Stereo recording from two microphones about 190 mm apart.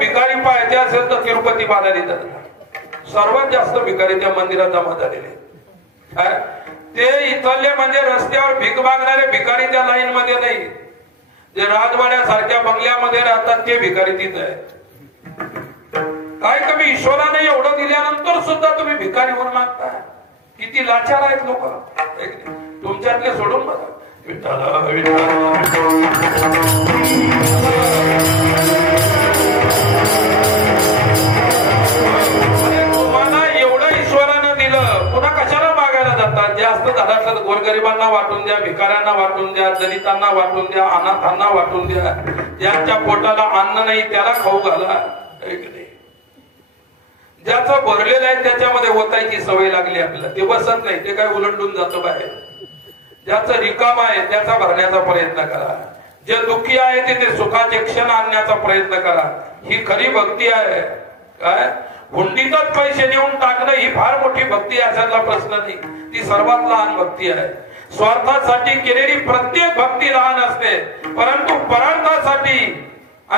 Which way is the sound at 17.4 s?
35° right (ahead or behind).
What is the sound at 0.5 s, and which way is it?
Speech, 35° right (ahead or behind).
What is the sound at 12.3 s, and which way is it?
A man's voice, 35° right (ahead or behind).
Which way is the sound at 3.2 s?
35° right (ahead or behind).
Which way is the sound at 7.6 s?
35° right (ahead or behind).